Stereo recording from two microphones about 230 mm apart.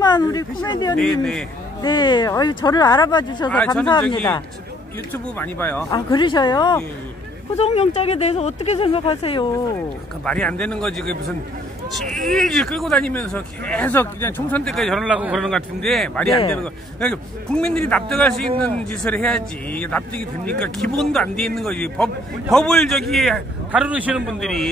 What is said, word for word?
우리 코미디언님, 네, 네. 네, 어이, 저를 알아봐 주셔서 아, 감사합니다. 저는 유튜브 많이 봐요. 아, 그러셔요? 네. 구속영장에 대해서 어떻게 생각하세요? 그 말이 안 되는 거지. 그 무슨 질질 끌고 다니면서 계속 그냥 총선 때까지 저러려고 그러는 것 같은데 말이 네. 안 되는 거. 그러니까 국민들이 납득할 수 있는 짓을 해야지. 납득이 됩니까? 기본도 안 돼 있는 거지. 법, 법을 저기 다루시는 분들이.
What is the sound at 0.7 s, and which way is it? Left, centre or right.
Speech, centre.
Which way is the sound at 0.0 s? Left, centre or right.
Centre.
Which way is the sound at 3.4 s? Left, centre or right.
Centre.